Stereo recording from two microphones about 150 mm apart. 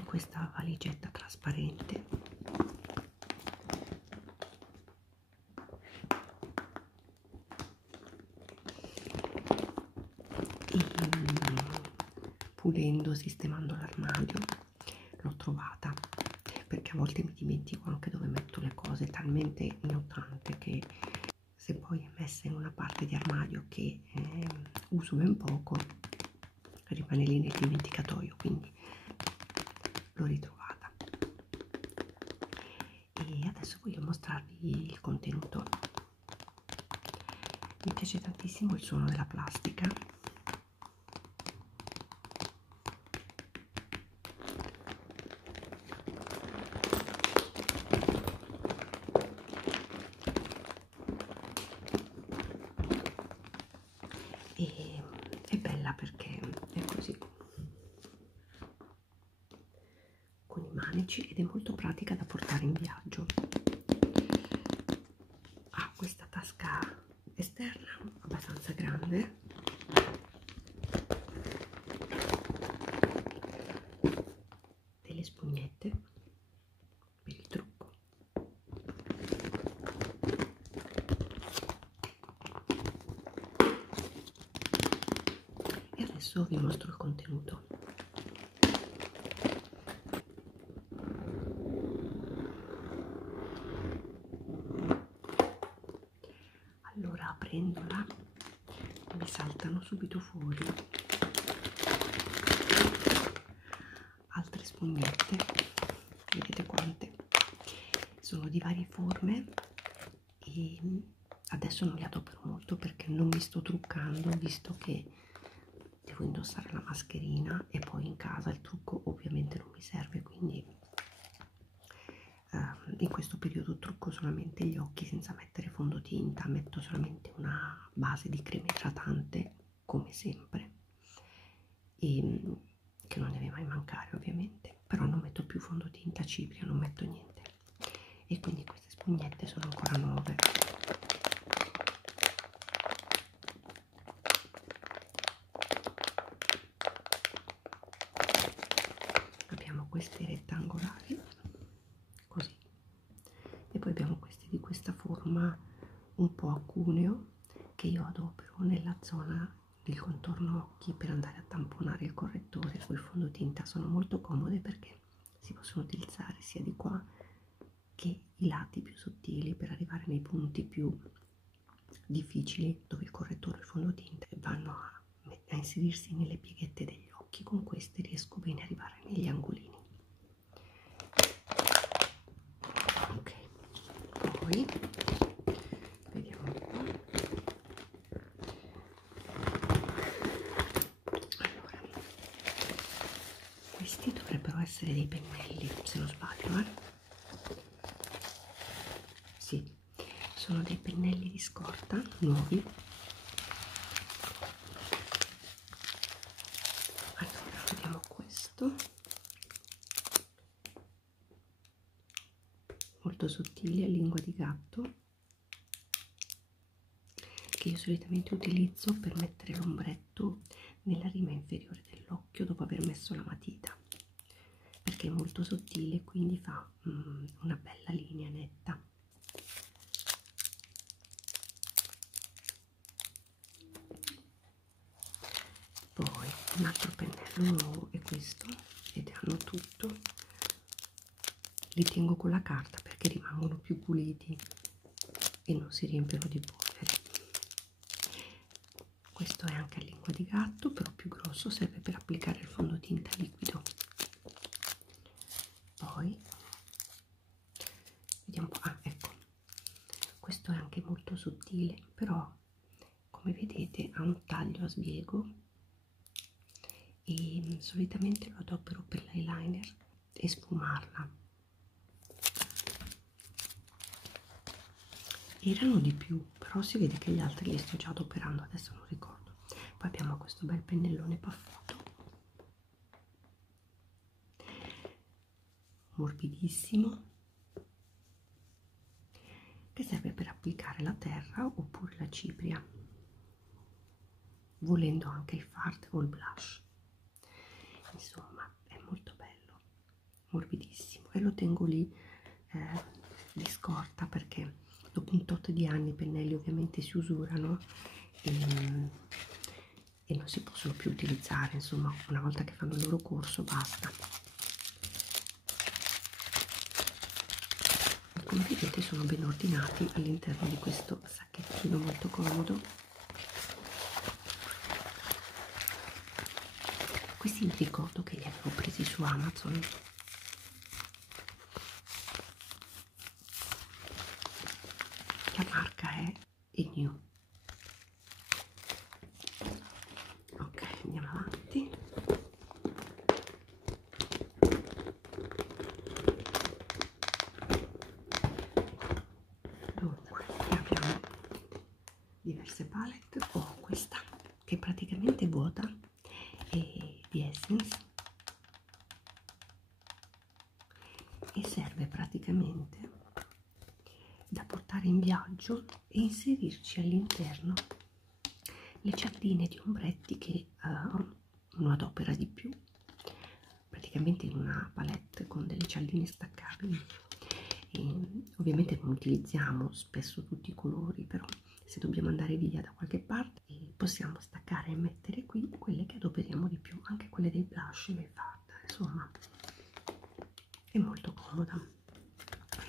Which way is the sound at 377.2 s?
5° right (ahead or behind).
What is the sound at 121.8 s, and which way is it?
Speech, 5° left (ahead or behind).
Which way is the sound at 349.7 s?
15° left (ahead or behind).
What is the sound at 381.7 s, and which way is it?
Whispering, centre (ahead or behind).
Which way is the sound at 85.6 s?
Centre (ahead or behind).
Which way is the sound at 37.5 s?
5° left (ahead or behind).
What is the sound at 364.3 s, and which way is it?
Whispering, 5° left (ahead or behind).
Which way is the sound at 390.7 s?
5° right (ahead or behind).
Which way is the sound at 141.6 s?
5° left (ahead or behind).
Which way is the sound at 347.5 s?
5° left (ahead or behind).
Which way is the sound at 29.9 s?
5° left (ahead or behind).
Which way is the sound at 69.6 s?
15° left (ahead or behind).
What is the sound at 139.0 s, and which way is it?
Speech, 5° left (ahead or behind).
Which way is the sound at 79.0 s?
10° left (ahead or behind).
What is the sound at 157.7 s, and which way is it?
Whispering, 5° left (ahead or behind).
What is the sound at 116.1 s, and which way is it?
Speech, 10° left (ahead or behind).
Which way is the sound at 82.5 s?
15° left (ahead or behind).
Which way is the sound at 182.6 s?
65° right (ahead or behind).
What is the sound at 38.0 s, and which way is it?
Speech, 5° left (ahead or behind).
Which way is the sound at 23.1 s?
5° left (ahead or behind).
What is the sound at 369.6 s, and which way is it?
Whispering, centre (ahead or behind).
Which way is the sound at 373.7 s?
Centre (ahead or behind).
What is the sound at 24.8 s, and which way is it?
Speech, 10° left (ahead or behind).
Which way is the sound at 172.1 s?
5° left (ahead or behind).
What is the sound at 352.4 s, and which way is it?
Whispering, 5° left (ahead or behind).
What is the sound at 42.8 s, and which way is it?
Crumpling, 5° left (ahead or behind).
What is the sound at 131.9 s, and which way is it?
Speech, 5° left (ahead or behind).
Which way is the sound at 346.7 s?
5° left (ahead or behind).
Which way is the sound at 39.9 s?
5° left (ahead or behind).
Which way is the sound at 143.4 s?
10° left (ahead or behind).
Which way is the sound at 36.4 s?
5° left (ahead or behind).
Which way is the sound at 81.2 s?
25° left (ahead or behind).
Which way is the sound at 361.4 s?
5° left (ahead or behind).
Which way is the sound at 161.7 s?
5° left (ahead or behind).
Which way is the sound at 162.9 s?
5° left (ahead or behind).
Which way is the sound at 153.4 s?
10° left (ahead or behind).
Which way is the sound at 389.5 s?
30° left (ahead or behind).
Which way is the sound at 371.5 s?
Centre (ahead or behind).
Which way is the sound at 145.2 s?
5° left (ahead or behind).